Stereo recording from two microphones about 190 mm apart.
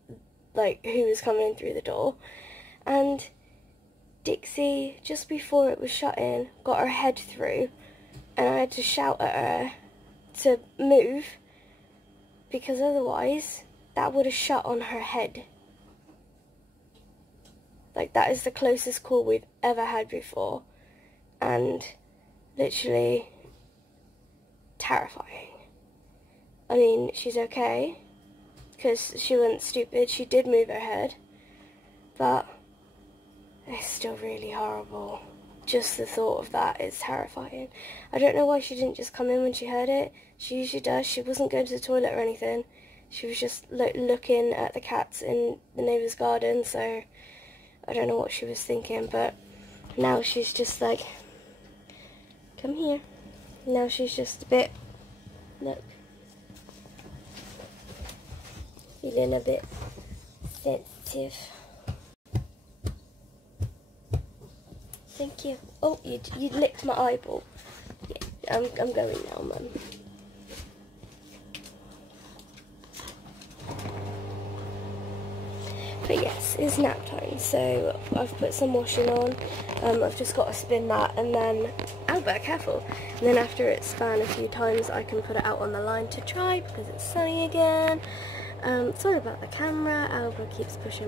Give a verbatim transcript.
like, who was coming through the door. And Dixie, just before it was shut in, got her head through, and I had to shout at her to move, because otherwise that would have shut on her head. Like, that is the closest call we've ever had before, and literally terrifying. I mean, she's okay, because she wasn't stupid. She did move her head, but it's still really horrible. Just the thought of that is terrifying. I don't know why she didn't just come in when she heard it. She usually does. She wasn't going to the toilet or anything. She was just lo looking at the cats in the neighbour's garden, so I don't know what she was thinking, but now she's just like, come here. Now she's just a bit, look, feeling a bit sensitive. Thank you. Oh, you you licked my eyeball. Yeah, I'm I'm going now, Mum. But yes, it's nap time, so I've put some washing on. Um, I've just got to spin that, and then, Albert, careful. And then after it's spun a few times, I can put it out on the line to dry because it's sunny again. Um, sorry about the camera. Albert keeps pushing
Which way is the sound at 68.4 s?
15° left (ahead or behind).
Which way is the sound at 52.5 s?
15° left (ahead or behind).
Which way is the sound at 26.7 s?
5° left (ahead or behind).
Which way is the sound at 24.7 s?
5° left (ahead or behind).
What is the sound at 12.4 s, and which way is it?
Speech, 10° left (ahead or behind).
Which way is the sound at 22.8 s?
5° left (ahead or behind).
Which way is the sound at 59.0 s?
25° left (ahead or behind).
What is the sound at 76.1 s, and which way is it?
Speech, 5° left (ahead or behind).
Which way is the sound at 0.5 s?
10° left (ahead or behind).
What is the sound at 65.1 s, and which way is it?
A woman's voice, 25° left (ahead or behind).